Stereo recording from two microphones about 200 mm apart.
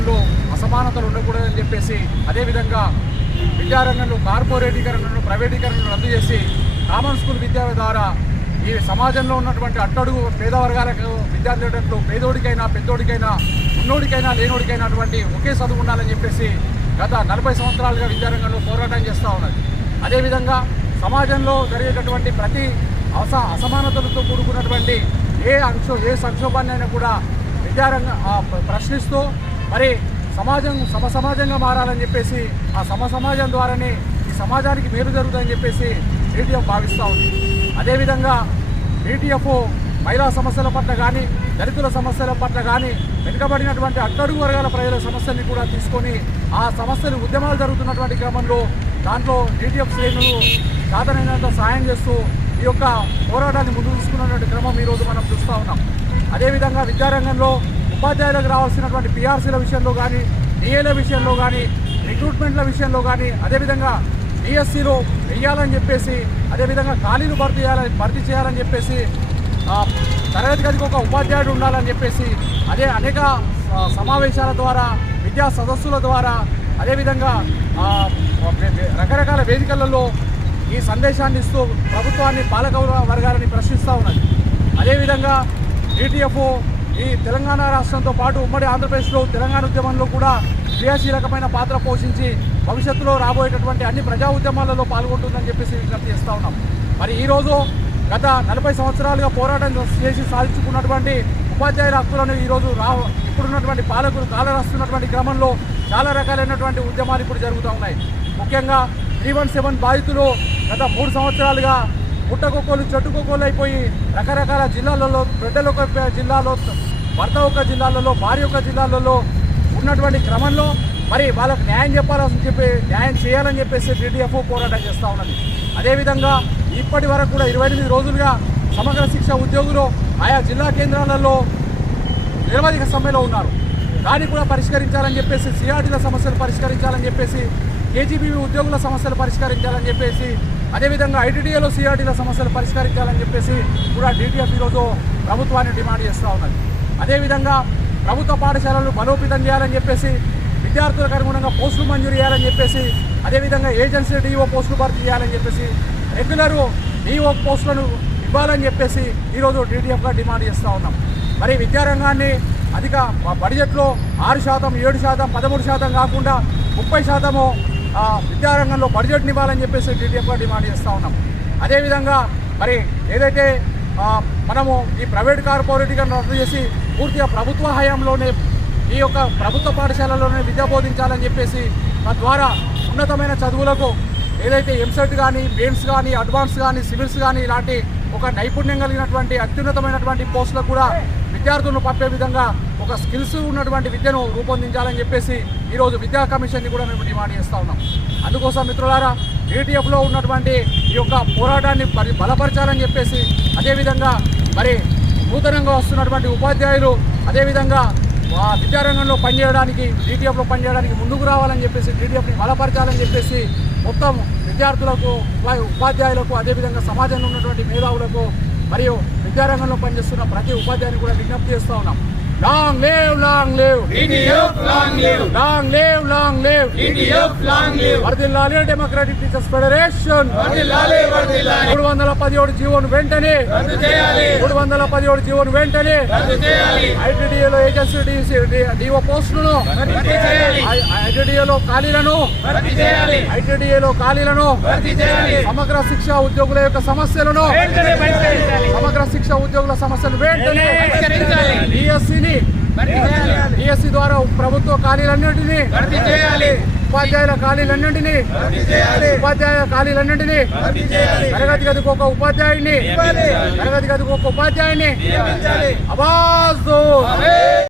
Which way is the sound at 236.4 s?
Centre (ahead or behind).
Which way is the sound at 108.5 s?
10° left (ahead or behind).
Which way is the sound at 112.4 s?
10° left (ahead or behind).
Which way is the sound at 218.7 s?
15° left (ahead or behind).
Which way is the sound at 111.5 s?
10° left (ahead or behind).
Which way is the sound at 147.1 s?
10° left (ahead or behind).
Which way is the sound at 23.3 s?
10° left (ahead or behind).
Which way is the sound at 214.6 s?
15° left (ahead or behind).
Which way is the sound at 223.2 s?
15° left (ahead or behind).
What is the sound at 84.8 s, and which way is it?
Speech, 10° left (ahead or behind).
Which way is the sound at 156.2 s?
10° left (ahead or behind).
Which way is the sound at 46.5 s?
10° left (ahead or behind).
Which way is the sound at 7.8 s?
5° left (ahead or behind).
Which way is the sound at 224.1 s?
10° left (ahead or behind).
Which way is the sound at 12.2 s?
5° left (ahead or behind).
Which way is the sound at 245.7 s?
5° left (ahead or behind).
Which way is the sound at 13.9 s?
10° left (ahead or behind).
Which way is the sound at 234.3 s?
15° left (ahead or behind).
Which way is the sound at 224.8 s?
30° left (ahead or behind).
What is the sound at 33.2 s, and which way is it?
Speech, 10° left (ahead or behind).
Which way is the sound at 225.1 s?
10° left (ahead or behind).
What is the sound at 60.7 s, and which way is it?
Speech, 10° left (ahead or behind).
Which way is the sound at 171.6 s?
10° left (ahead or behind).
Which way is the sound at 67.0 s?
10° left (ahead or behind).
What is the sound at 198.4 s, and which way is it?
Speech, 5° left (ahead or behind).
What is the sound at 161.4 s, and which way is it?
Speech, 10° left (ahead or behind).